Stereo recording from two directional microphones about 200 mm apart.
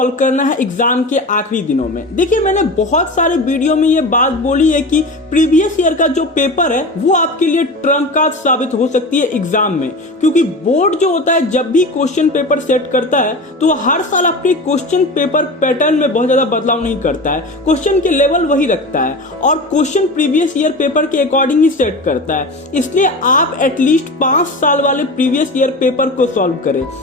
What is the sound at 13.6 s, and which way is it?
A woman's voice, 40° left (ahead or behind).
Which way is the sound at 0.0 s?
40° left (ahead or behind).